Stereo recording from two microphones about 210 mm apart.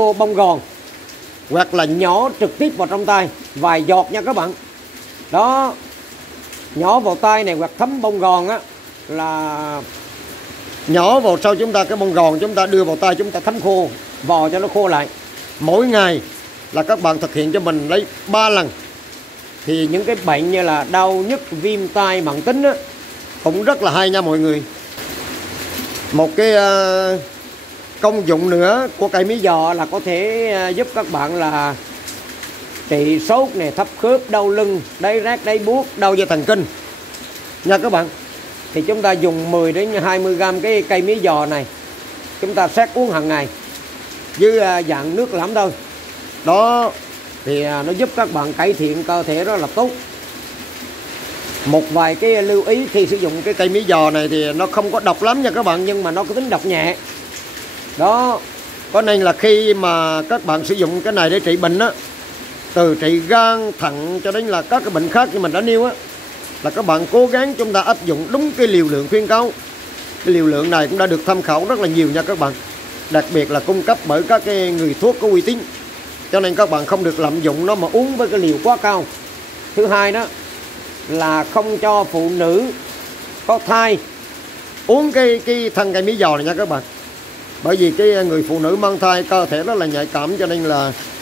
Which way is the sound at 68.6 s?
5° left (ahead or behind).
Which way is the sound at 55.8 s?
15° right (ahead or behind).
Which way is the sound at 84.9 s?
5° left (ahead or behind).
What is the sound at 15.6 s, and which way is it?
A man's voice, centre (ahead or behind).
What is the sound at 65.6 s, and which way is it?
Speech, 10° right (ahead or behind).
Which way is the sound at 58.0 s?
10° right (ahead or behind).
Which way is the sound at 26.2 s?
Centre (ahead or behind).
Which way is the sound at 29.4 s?
10° right (ahead or behind).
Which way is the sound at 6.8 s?
10° right (ahead or behind).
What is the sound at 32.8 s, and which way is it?
Speech, 10° right (ahead or behind).